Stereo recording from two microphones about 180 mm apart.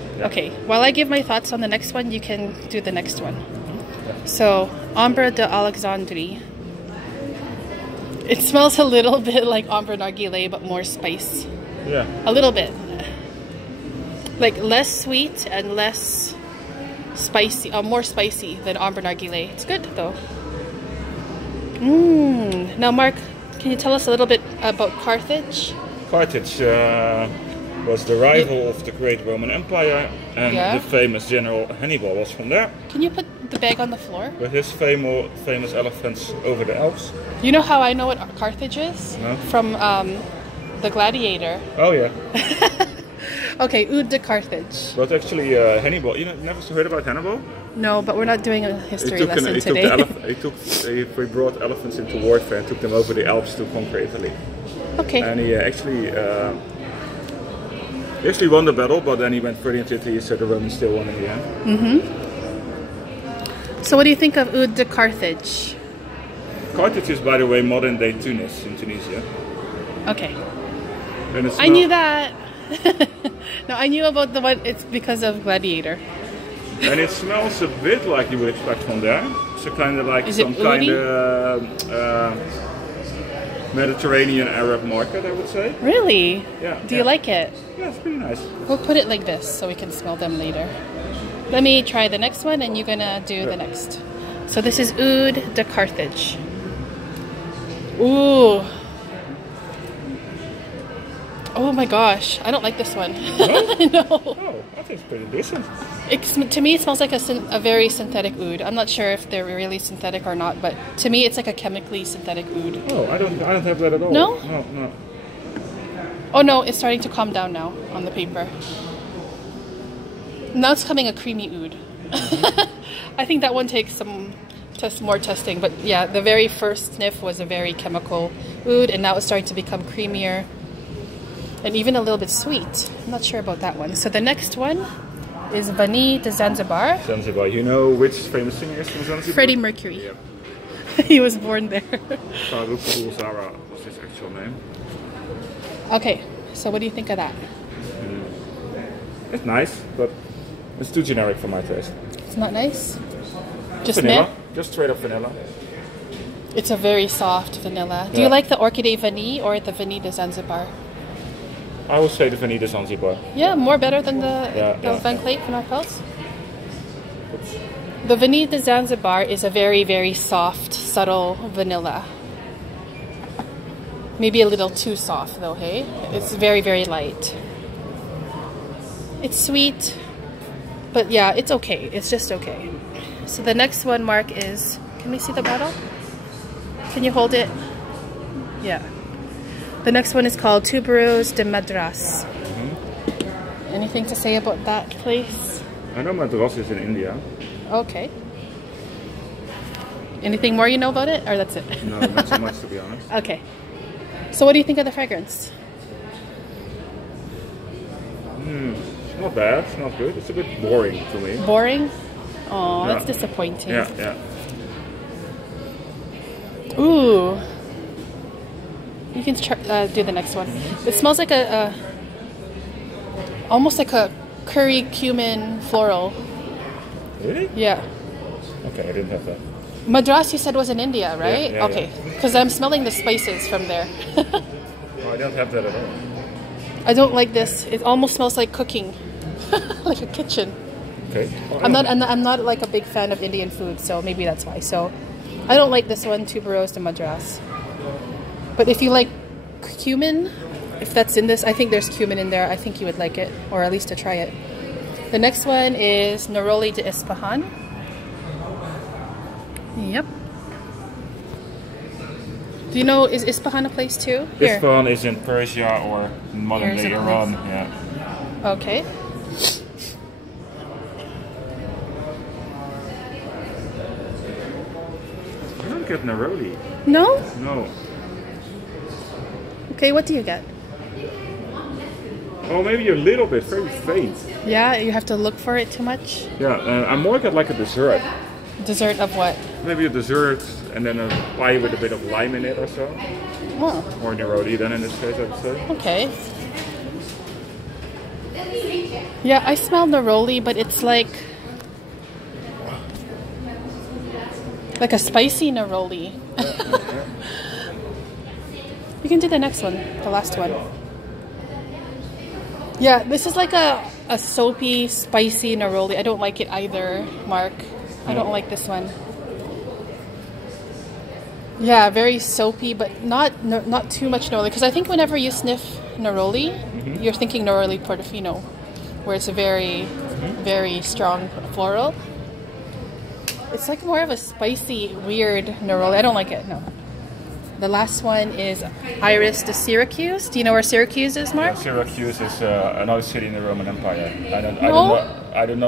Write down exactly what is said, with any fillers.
Okay, while I give my thoughts on the next one, you can do the next one. So, Ambre d'Alexandrie. It smells a little bit like Ambre Narguilé, but more spice. Yeah. A little bit. Like less sweet and less spicy, uh, more spicy than Ambre Narguilé. It's good though. Mmm. Now, Mark, can you tell us a little bit about Carthage? Carthage uh, was the rival yeah. of the great Roman Empire, and yeah. the famous general Hannibal was from there. Can you put the bag on the floor? With his famous famous elephants over the Alps. You know how I know what Carthage is? No? From um, the Gladiator. Oh yeah. Okay, Oud de Carthage. But actually, uh, Hannibal. You know, never heard about Hannibal? No, but we're not doing a history he lesson an, he today. Took he took he, he brought elephants into warfare and took them over the Alps to conquer Italy. Okay. And he uh, actually uh, he actually won the battle, but then he went further into Italy, so the Romans still won in the end. Mm-hmm. So, what do you think of Oud de Carthage? Carthage is, by the way, modern day Tunis in Tunisia. Okay. And it's I knew that. No, I knew about the one. It's because of Gladiator. And it smells a bit like you would expect from there. So kind of like Is some kind of uh, uh, Mediterranean Arab market, I would say. Really? Yeah. Do yeah. you like it? Yeah, it's pretty nice. We'll put it like this so we can smell them later. Let me try the next one, and you're gonna do yeah. the next. So this is Oud de Carthage. Ooh. Oh my gosh, I don't like this one. No? No. Oh, I think it's pretty decent. It, to me, it smells like a, a very synthetic oud. I'm not sure if they're really synthetic or not, but to me, it's like a chemically synthetic oud. Oh, I don't, I don't have that at all. No? No, no. Oh no, it's starting to calm down now on the paper. Now it's coming a creamy oud. Mm-hmm. I think that one takes some test, more testing, but yeah, the very first sniff was a very chemical oud, and now it's starting to become creamier. And even a little bit sweet. I'm not sure about that one. So the next one is Vanille de Zanzibar. Zanzibar. You know which famous singer is from Zanzibar? Freddie Mercury. Yep. He was born there. Farouk Bulsara was his actual name. Okay, so what do you think of that? Mm. It's nice, but it's too generic for my taste. It's not nice? Just vanilla. Meh? Just straight up vanilla. It's a very soft vanilla. Do yeah. you like the Orchidée Vanille or the Vanille de Zanzibar? I would say the Vanille de Zanzibar. Yeah, more better than the, yeah, the yeah. Van Cleef van Arpels. The Vanille de Zanzibar is a very, very soft, subtle vanilla. Maybe a little too soft though, hey? It's very, very light. It's sweet, but yeah, it's okay. It's just okay. So the next one, Mark, is, can we see the bottle? Can you hold it? Yeah. The next one is called Tuberose de Madras. Mm-hmm. Anything to say about that place? I know Madras is in India. Okay. Anything more you know about it, or that's it? No, not so much, to be honest. Okay. So what do you think of the fragrance? Hmm, it's not bad, it's not good. It's a bit boring to me. Boring? Oh, yeah. That's disappointing. Yeah, yeah. Ooh. You can try, uh, do the next one. It smells like a, a, almost like a curry cumin floral. Really? Yeah. Okay, I didn't have that. Madras, you said, was in India, right? Yeah, yeah, okay, because yeah. I'm smelling the spices from there. Oh, I don't have that at all. I don't like this. It almost smells like cooking, like a kitchen. Okay. Oh, I'm not. I'm not. I'm not like a big fan of Indian food, so maybe that's why. So, I don't like this one, Tuberose de Madras. But if you like cumin, if that's in this, I think there's cumin in there. I think you would like it, or at least to try it. The next one is Neroli de Ispahan. Yep. Do you know, is Ispahan a place too? Here. Ispahan is in Persia or modern day Iran. Yeah. Okay. I don't get Neroli. No? No. Okay, what do you get? Oh, maybe a little bit, very faint. Yeah, you have to look for it too much? Yeah, uh, I more get like a dessert. Dessert of what? Maybe a dessert and then a pie with a bit of lime in it or so. Oh. Or Neroli then in this case, I would say. Okay. Yeah, I smell Neroli, but it's like... like a spicy Neroli. Yeah, yeah, yeah. You can do the next one, the last one. Yeah, this is like a, a soapy, spicy Neroli. I don't like it either, Mark. I don't like this one. Yeah, very soapy, but not no, not too much Neroli. Because I think whenever you sniff Neroli, mm-hmm. you're thinking Neroli Portofino, where it's a very, mm-hmm. very strong floral. It's like more of a spicy, weird Neroli. I don't like it, no. The last one is Iris de Syracuse. Do you know where Syracuse is, Mark? Yeah, Syracuse is uh, another city in the Roman Empire. I don't, no? I don't know. I don't know.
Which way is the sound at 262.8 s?
25° left (ahead or behind).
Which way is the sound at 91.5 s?
40° left (ahead or behind).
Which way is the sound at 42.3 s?
10° left (ahead or behind).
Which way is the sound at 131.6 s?
10° left (ahead or behind).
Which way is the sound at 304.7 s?
15° left (ahead or behind).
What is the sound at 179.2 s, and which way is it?
A woman's voice, 15° left (ahead or behind).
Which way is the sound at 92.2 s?
45° left (ahead or behind).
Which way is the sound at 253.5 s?
20° left (ahead or behind).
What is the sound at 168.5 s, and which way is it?
A woman's voice, 10° left (ahead or behind).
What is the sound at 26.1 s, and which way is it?
Speech, 35° right (ahead or behind).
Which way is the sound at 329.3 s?
Centre (ahead or behind).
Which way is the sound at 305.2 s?
Centre (ahead or behind).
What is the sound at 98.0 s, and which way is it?
A woman's voice, 5° left (ahead or behind).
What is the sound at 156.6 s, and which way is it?
Speech, 15° left (ahead or behind).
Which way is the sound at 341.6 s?
45° right (ahead or behind).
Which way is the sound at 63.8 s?
15° left (ahead or behind).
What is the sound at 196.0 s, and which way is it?
A man's voice, 5° right (ahead or behind).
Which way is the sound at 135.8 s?
10° left (ahead or behind).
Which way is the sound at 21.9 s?
10° right (ahead or behind).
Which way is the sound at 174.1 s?
5° left (ahead or behind).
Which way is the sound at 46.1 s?
35° right (ahead or behind).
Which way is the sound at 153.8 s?
40° left (ahead or behind).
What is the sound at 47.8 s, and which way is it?
Speech, 15° left (ahead or behind).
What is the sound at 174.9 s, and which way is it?
Speech, 10° right (ahead or behind).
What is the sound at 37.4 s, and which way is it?
A woman's voice, 5° left (ahead or behind).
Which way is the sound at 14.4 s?
10° left (ahead or behind).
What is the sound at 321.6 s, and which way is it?
A woman's voice, 10° left (ahead or behind).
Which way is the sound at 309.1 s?
10° left (ahead or behind).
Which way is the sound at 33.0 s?
5° right (ahead or behind).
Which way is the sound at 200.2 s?
Centre (ahead or behind).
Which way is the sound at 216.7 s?
15° left (ahead or behind).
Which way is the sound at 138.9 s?
20° left (ahead or behind).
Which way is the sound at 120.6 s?
Centre (ahead or behind).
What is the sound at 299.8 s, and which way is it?
A woman's voice, 15° right (ahead or behind).